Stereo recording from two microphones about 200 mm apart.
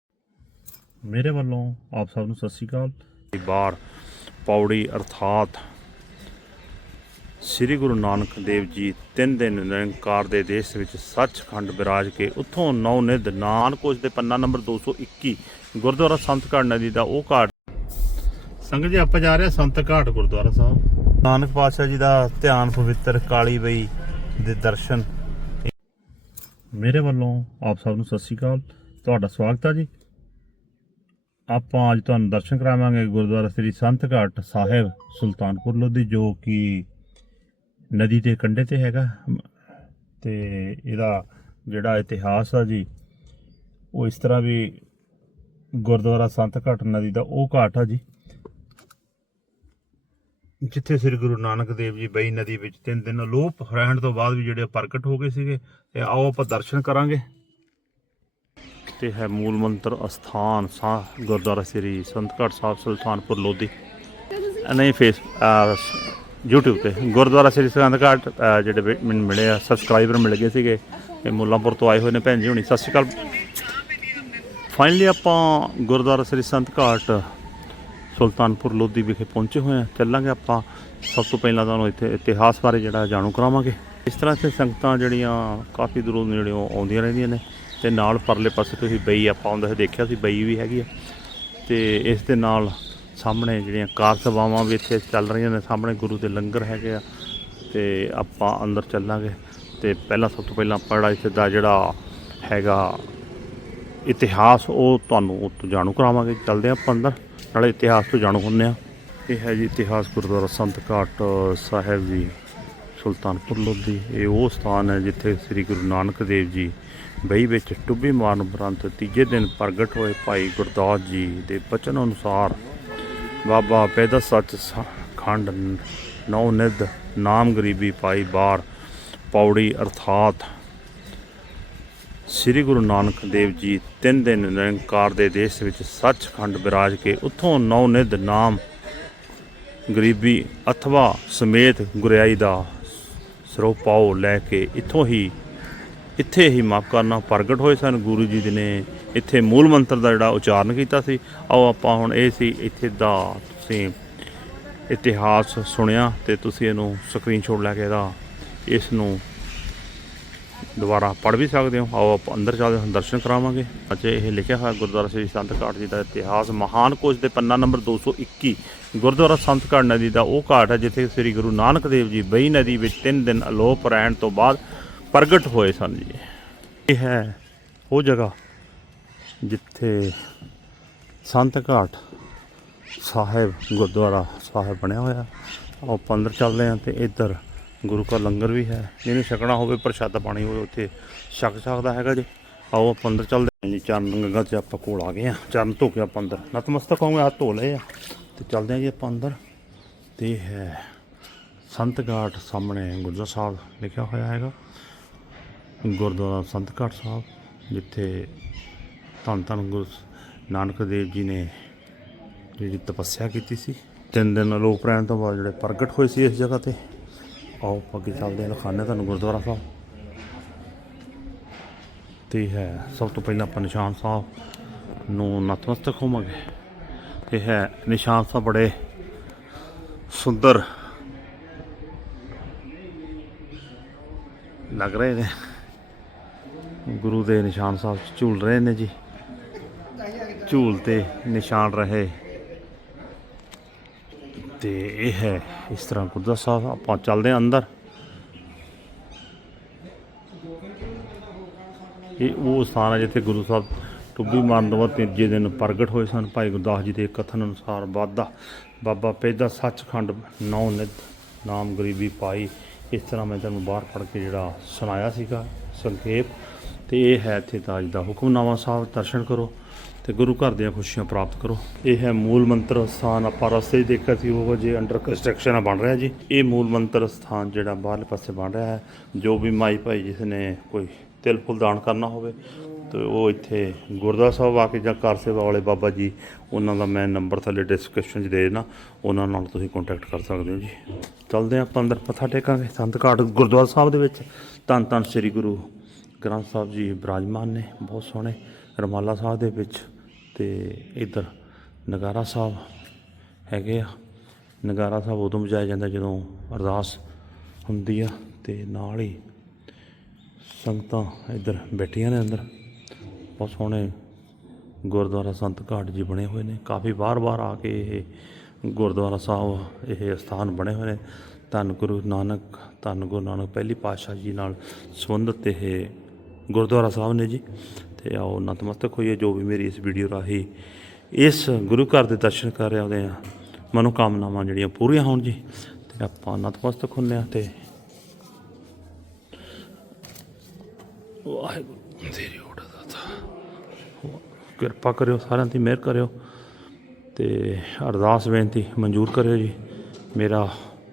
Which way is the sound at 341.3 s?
5° right (ahead or behind).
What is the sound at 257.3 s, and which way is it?
Speech, centre (ahead or behind).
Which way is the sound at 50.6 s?
Centre (ahead or behind).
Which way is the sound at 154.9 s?
5° right (ahead or behind).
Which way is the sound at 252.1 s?
5° left (ahead or behind).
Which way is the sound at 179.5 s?
15° left (ahead or behind).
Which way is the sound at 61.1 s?
15° left (ahead or behind).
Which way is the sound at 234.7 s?
5° right (ahead or behind).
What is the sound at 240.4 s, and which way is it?
A man's voice, 5° right (ahead or behind).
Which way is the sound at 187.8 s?
10° left (ahead or behind).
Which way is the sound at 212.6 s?
Centre (ahead or behind).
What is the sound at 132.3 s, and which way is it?
Speech, 5° right (ahead or behind).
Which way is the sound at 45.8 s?
15° right (ahead or behind).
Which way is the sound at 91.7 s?
5° left (ahead or behind).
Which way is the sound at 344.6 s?
Centre (ahead or behind).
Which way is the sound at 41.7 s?
Centre (ahead or behind).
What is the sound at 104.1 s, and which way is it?
Speech, centre (ahead or behind).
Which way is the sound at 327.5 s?
Centre (ahead or behind).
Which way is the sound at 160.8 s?
5° right (ahead or behind).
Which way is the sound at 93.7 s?
Centre (ahead or behind).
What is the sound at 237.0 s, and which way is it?
A man's voice, centre (ahead or behind).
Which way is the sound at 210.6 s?
Centre (ahead or behind).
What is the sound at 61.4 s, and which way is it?
A man's voice, centre (ahead or behind).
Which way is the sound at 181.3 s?
20° left (ahead or behind).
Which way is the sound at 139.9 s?
5° right (ahead or behind).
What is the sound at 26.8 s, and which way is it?
Speech, 5° right (ahead or behind).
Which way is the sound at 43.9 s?
15° right (ahead or behind).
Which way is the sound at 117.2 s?
10° right (ahead or behind).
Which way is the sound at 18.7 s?
Centre (ahead or behind).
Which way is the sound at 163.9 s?
5° right (ahead or behind).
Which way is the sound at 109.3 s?
5° right (ahead or behind).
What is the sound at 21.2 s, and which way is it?
Speech, 15° right (ahead or behind).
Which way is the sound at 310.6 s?
10° left (ahead or behind).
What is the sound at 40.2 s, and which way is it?
Speech, 70° right (ahead or behind).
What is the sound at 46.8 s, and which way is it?
Speech, 15° right (ahead or behind).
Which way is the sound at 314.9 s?
5° left (ahead or behind).